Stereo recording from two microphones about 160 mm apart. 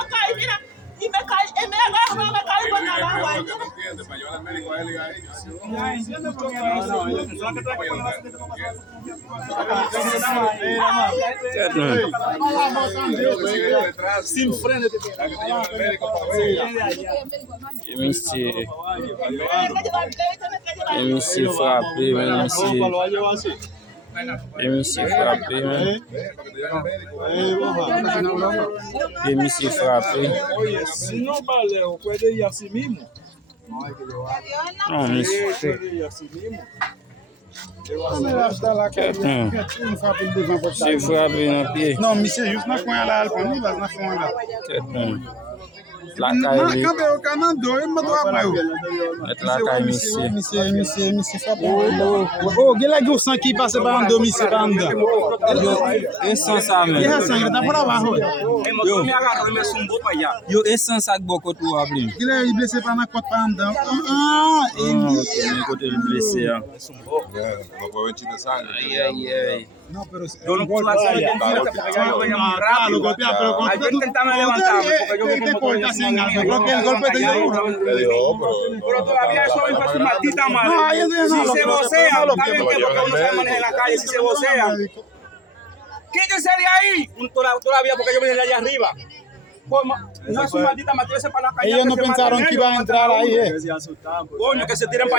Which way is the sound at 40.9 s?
45° left (ahead or behind).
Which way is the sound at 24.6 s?
20° left (ahead or behind).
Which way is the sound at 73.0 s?
35° left (ahead or behind).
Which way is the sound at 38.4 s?
55° left (ahead or behind).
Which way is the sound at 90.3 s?
25° left (ahead or behind).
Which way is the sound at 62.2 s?
5° left (ahead or behind).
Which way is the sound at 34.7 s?
40° left (ahead or behind).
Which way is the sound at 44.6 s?
35° left (ahead or behind).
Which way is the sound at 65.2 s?
5° right (ahead or behind).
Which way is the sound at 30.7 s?
50° left (ahead or behind).